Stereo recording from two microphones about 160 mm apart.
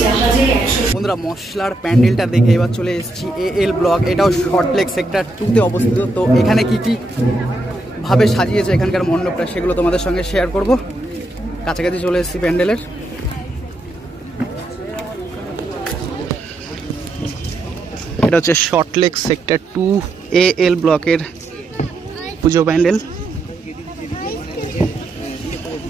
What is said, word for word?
বন্ধুরা মশলার প্যান্ডেলটা দেখে এবার চলে এসেছি এ এল ব্লক, এটাও সল্টলেক সেক্টর টুতে অবস্থিত। তো এখানে কি কি ভাবে সাজিয়েছে এখানকার মণ্ডপটা সেগুলো তোমাদের সঙ্গে শেয়ার করব। কাছাকাছি চলে এসেছি প্যান্ডেলের। এটা হচ্ছে সল্টলেক সেক্টর টু এ এল ব্লকের পুজো প্যান্ডেল।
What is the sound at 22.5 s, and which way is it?
A man's voice, 5° right (ahead or behind).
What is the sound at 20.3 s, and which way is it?
A man's voice, 5° left (ahead or behind).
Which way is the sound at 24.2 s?
65° left (ahead or behind).